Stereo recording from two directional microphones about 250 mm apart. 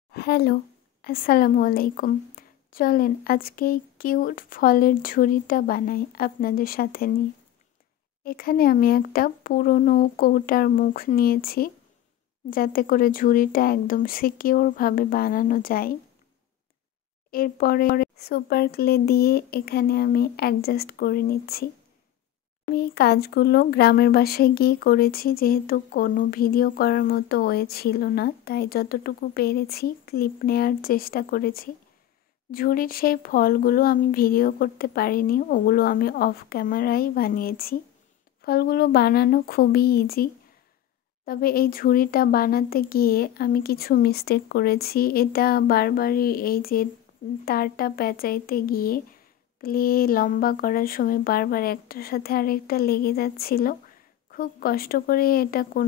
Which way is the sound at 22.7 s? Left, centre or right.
Left.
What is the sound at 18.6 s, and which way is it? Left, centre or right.
Speech, left.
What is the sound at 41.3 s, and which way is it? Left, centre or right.
Speech, left.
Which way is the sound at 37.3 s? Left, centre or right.
Left.